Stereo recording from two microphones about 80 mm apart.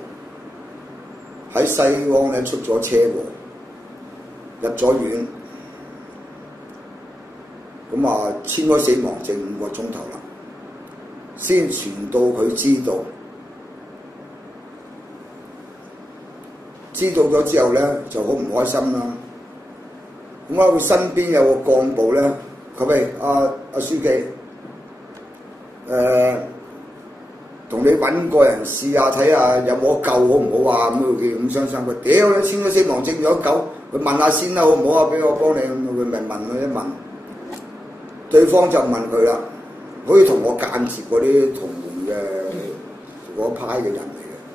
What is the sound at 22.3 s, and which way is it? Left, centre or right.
A man's voice, right.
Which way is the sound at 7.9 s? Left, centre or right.
Right.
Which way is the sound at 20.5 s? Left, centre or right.
Right.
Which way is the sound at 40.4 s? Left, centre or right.
Right.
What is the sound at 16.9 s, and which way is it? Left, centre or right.
Speech, right.